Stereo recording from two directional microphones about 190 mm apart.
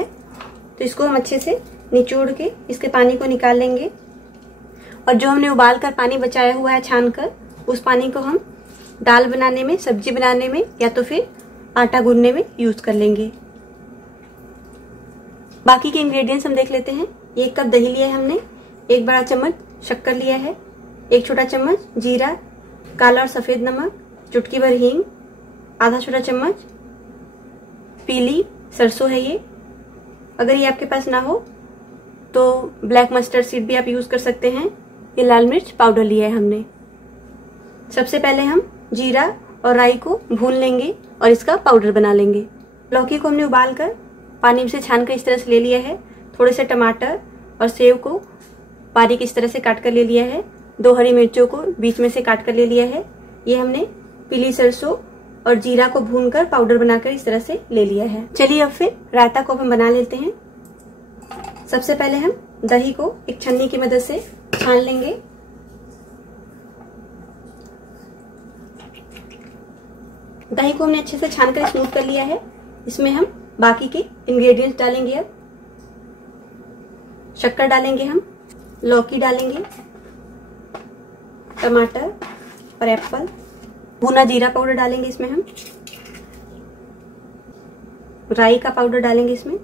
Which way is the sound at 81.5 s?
20° left (ahead or behind).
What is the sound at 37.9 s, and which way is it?
A woman's voice, 5° left (ahead or behind).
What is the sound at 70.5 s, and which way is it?
A woman's voice, 25° left (ahead or behind).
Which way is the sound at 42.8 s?
10° left (ahead or behind).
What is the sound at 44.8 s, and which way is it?
A woman's voice, 5° left (ahead or behind).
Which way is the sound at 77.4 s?
15° left (ahead or behind).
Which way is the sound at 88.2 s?
10° left (ahead or behind).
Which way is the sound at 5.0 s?
10° left (ahead or behind).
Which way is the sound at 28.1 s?
10° left (ahead or behind).